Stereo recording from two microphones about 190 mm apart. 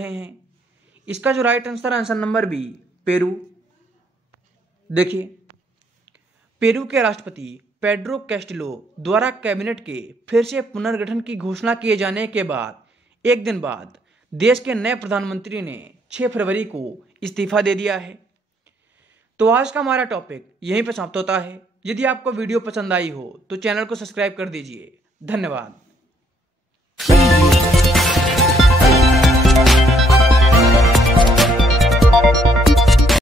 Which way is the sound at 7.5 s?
5° right (ahead or behind).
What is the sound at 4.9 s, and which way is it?
Speech, 10° right (ahead or behind).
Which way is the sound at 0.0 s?
5° right (ahead or behind).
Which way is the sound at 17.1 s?
Centre (ahead or behind).